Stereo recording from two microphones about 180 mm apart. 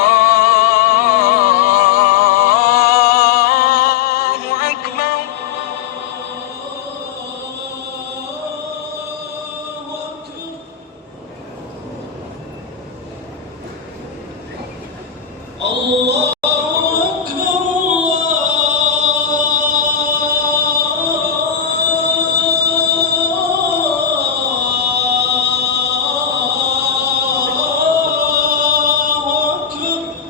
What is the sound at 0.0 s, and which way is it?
Music, 55° left (ahead or behind).